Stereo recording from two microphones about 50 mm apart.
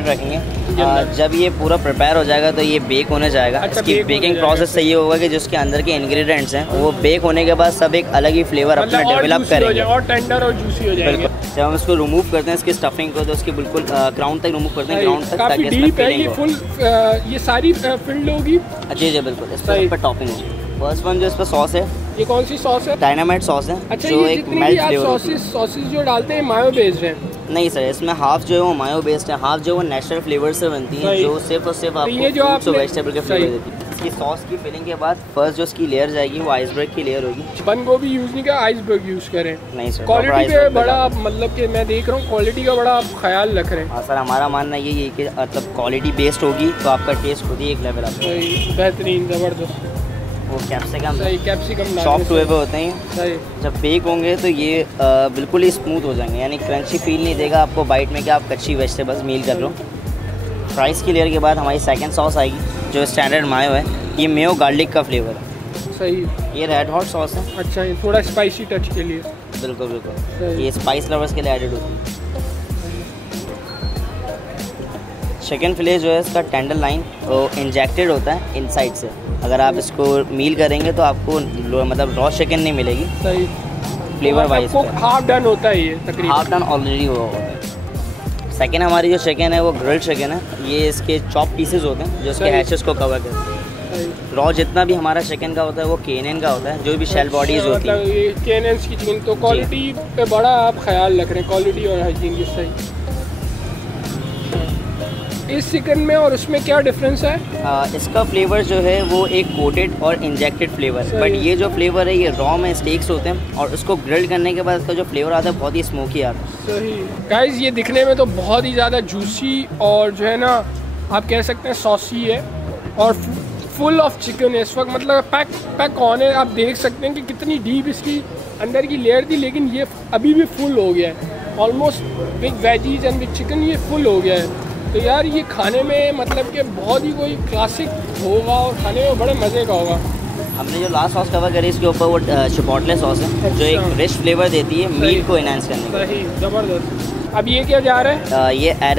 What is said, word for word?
रखेंगे। जब ये पूरा प्रिपेयर हो जाएगा तो ये बेक होने जाएगा। अच्छा, इसकी बेकिंग प्रोसेस से ये होगा कि जो उसके अंदर के इंग्रेडिएंट्स हैं वो बेक होने के बाद सब एक अलग ही फ्लेवर अपना डेवलप करेंगे और टेंडर और जूसी हो जाएगा। जब हम इसको रिमूव करते हैं इसकी स्टफिंग को तो उसकी बिल्कुल ग्राउंड तक रिमूव करते हैं, ग्राउंड तक ताकि इसमें फिलिंग हो। फुल ये सारी फिल्ड होगी। जी जी बिल्कुल, इस पर टॉपिंग होगी। फर्स्ट वन जो इस पर सॉस है, ये कौन सी सॉस है? डायनामाइट सॉस है। अच्छा, जो एक मेल्ट फ्लेवर। सॉसेस सॉसेस जो डालते हैं मायो बेस्ड है? नहीं सर, इसमें हाफ जो है वो मायो बेस्ड है, हाफ जो वो नेचुरल फ्लेवर से बनती है जो सिर्फ और सिर्फ आपको फ्रूट्स और वेजिटेबल के फ्लेवर देती है। इसकी सॉस की फिलिंग के बाद फर्स्ट जो इसकी लेयर जाएगी वो आइसबर्ग की लेयर होगी। बंद गोभी यूज नहीं कर, आइसबर्ग यूज करें। नहीं सर, क्वालिटी पे बड़ा मतलब कि मैं देख रहा हूँ क्वालिटी का बड़ा आप ख्याल रख रहे हैं। हाँ सर, हमारा मानना यही है कि मतलब क्वालिटी बेस्ड होगी तो आपका टेस्ट खुद ही एक लेवल आता है। बेहतरीन, जबरदस्त। वो कैप्सिकम सही कैप्सिकम सॉफ्ट हुए होते हैं सही। जब बेक होंगे तो ये आ, बिल्कुल ही स्मूथ हो जाएंगे, यानी क्रंची फील नहीं देगा आपको बाइट में कि आप कच्ची वेजिटेबल्स मील कर लो। फ्राइज़ की लेयर के बाद हमारी सेकंड सॉस आएगी जो स्टैंडर्ड मायो है। ये मेयो गार्लिक का फ्लेवर है सही। ये रेड हॉट सॉस है। अच्छा, ये थोड़ा स्पाइसी टच के लिए। बिल्कुल बिल्कुल, ये स्पाइस लवर्स के लिए एडेड होती है। चिकन फिले जो है इसका टेंडर लाइन वो इंजेक्टेड होता है इनसाइड से। अगर आप इसको मील करेंगे तो आपको मतलब रॉ चिकन नहीं मिलेगी सही फ्लेवर वाइज। हाफ डन होता है ये तकरीबन, हाफ डन ऑलरेडी हुआ होता है। सेकेंड हमारी जो चिकन है वो ग्रिल्ड चिकन है। ये इसके चॉप पीसेज होते हैं जो इसके हैचेस को कवर करते हैं। रॉ जितना भी हमारा चिकन का होता है वो केनन का होता है, जो भी शेल बॉडीज होती है ये केनन की चिकन। तो क्वालिटी पे बड़ा आप ख्याल रख रहे हैं, क्वालिटी और हाइजीन की सही। इस चिकन में और उसमें क्या डिफरेंस है? आ, इसका फ्लेवर जो है वो एक कोटेड और इंजेक्टेड फ्लेवर है, बट ये जो फ्लेवर है ये रॉ में स्टेक्स होते हैं और उसको ग्रिल्ड करने के बाद इसका जो फ्लेवर आता है बहुत ही स्मोकी आता है। सही गाइस, ये दिखने में तो बहुत ही ज़्यादा जूसी और जो है ना आप कह सकते हैं सॉसी है और फुल ऑफ चिकन है इस वक्त। मतलब पैक पैक ऑन है, आप देख सकते हैं कि कितनी डीप इसकी अंदर की लेयर थी, लेकिन ये अभी भी फुल हो गया है almost with veggies and with chicken. ये फुल हो गया है। तो यार ये खाने में मतलब कि बहुत ही कोई क्लासिक होगा और खाने में बड़े मज़े का होगा। हमने जो लास्ट सॉस कवर करी इसके ऊपर वो चिपोटले सॉस है। अच्छा। जो एक रिच फ्लेवर देती है मीट को एनहांस करने का। सही, ज़बरदस्त। अब ये क्या जा रहा है? आ, ये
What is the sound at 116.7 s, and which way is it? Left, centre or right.
Speech, centre.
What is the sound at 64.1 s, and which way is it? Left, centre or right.
Speech, centre.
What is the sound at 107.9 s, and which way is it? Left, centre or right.
Speech, centre.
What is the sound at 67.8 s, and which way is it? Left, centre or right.
Speech, right.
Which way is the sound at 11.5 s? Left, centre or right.
Centre.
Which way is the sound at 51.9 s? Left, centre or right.
Centre.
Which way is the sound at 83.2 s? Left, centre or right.
Centre.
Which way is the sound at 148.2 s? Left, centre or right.
Centre.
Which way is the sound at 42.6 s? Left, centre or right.
Right.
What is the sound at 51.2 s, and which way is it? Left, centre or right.
Speech, right.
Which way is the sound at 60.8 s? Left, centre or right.
Centre.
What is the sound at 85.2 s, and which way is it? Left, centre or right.
Speech, right.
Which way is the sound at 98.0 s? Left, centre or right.
Centre.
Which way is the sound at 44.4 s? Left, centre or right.
Left.